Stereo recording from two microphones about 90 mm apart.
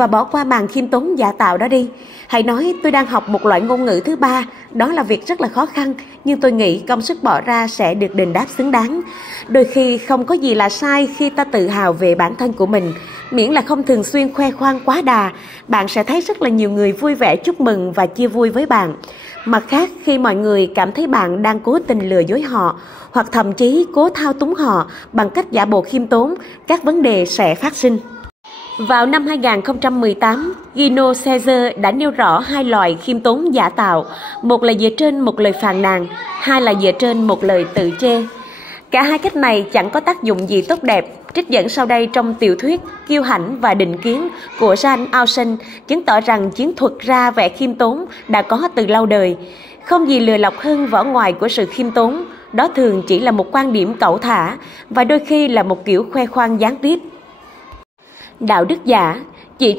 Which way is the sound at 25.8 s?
50° left (ahead or behind).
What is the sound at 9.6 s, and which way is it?
A woman's voice, 45° left (ahead or behind).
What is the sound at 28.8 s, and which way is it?
A woman's voice, 15° right (ahead or behind).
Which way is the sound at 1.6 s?
35° left (ahead or behind).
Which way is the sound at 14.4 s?
5° left (ahead or behind).